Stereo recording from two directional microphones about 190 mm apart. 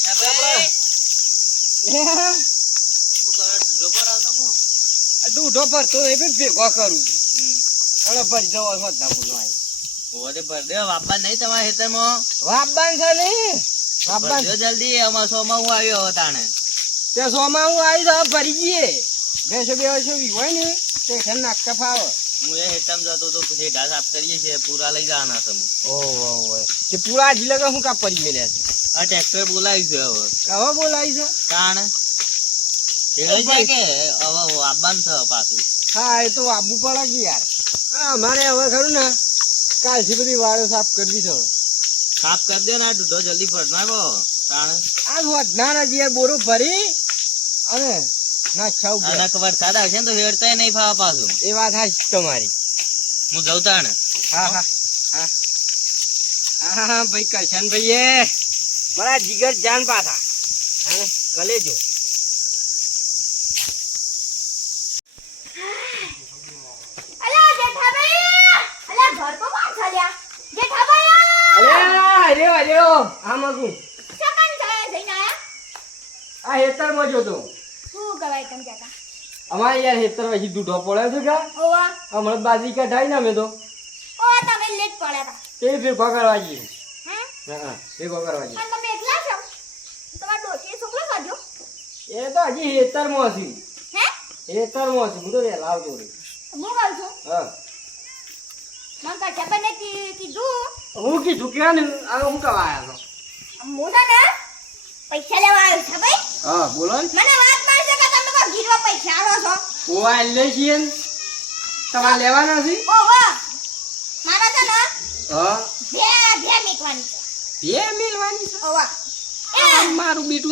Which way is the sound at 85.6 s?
10° right (ahead or behind).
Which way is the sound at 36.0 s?
Centre (ahead or behind).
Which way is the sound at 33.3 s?
30° right (ahead or behind).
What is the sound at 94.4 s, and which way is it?
Speech, 10° right (ahead or behind).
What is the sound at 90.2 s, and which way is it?
Cricket, 20° right (ahead or behind).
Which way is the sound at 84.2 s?
30° right (ahead or behind).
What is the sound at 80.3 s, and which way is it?
Speech, 5° right (ahead or behind).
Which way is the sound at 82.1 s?
10° right (ahead or behind).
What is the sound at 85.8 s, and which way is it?
Speech, 15° right (ahead or behind).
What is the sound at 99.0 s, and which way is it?
Speech, 20° right (ahead or behind).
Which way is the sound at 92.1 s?
10° right (ahead or behind).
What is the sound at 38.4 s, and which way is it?
Cricket, 10° right (ahead or behind).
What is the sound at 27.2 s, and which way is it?
Speech, 5° right (ahead or behind).